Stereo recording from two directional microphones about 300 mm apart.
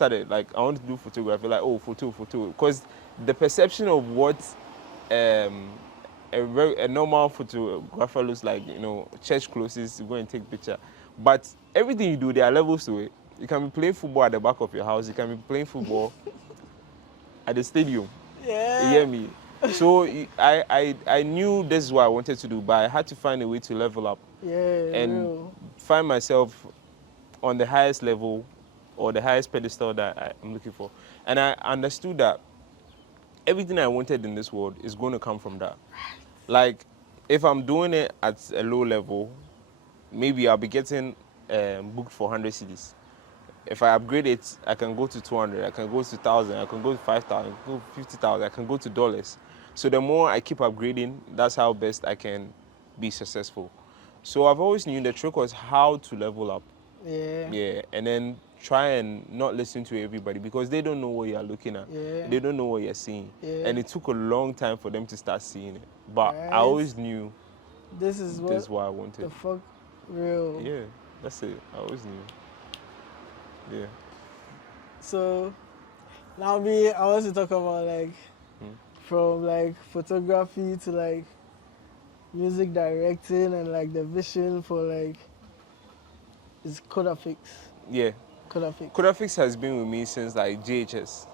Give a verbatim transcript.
started, like I want to do photography, like oh photo, photo, because the perception of what um, a very a normal photographer looks like, you know, church clothes, to go and take picture. But everything you do, there are levels to it. You can be playing football at the back of your house. You can be playing football at the stadium. Yeah. You hear me? So I, I I knew this is what I wanted to do, but I had to find a way to level up. Yeah. And real. find myself on the highest level or the highest pedestal that I'm looking for. And I understood that everything I wanted in this world is going to come from that. Like, if I'm doing it at a low level, maybe I'll be getting um, booked for one hundred cedis. If I upgrade it, I can go to two hundred, I can go to one thousand, I can go to five thousand, I can go to fifty thousand, I can go to dollars. So the more I keep upgrading, that's how best I can be successful. So I've always knew the trick was how to level up. Yeah. Yeah, and then try and not listen to everybody because they don't know what you're looking at. Yeah. They don't know what you're seeing. Yeah. And it took a long time for them to start seeing it. But right. I always knew this is what, this is what I wanted. The fuck real. Yeah, that's it. I always knew. Yeah. So now me, I want to talk about like hmm? from like photography to like music directing and like the vision for like it's Kodafix. Yeah. Kodafix. Kodafix has been with me since like J H S.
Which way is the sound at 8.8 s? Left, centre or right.
Right.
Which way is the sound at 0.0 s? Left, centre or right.
Centre.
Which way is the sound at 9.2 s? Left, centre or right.
Centre.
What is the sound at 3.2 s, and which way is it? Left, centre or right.
Speech, centre.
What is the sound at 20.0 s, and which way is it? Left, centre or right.
Speech, centre.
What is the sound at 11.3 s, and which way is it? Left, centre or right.
Speech, centre.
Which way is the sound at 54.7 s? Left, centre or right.
Centre.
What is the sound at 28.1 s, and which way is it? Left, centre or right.
Speech, right.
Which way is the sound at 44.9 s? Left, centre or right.
Right.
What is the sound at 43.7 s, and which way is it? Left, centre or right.
Speech, centre.